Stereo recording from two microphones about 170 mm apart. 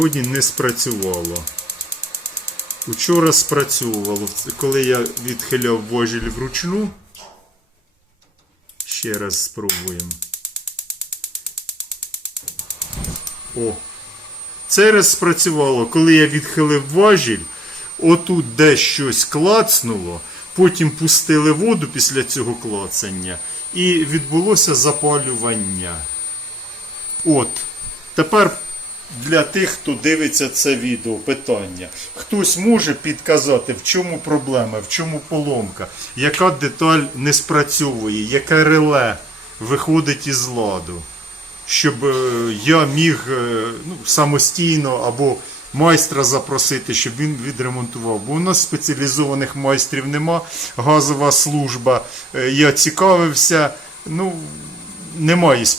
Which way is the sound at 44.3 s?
20° right (ahead or behind).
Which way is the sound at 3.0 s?
Centre (ahead or behind).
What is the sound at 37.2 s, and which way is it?
Speech, centre (ahead or behind).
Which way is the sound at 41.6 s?
Centre (ahead or behind).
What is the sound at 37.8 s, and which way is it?
Speech, 20° right (ahead or behind).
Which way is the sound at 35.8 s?
15° right (ahead or behind).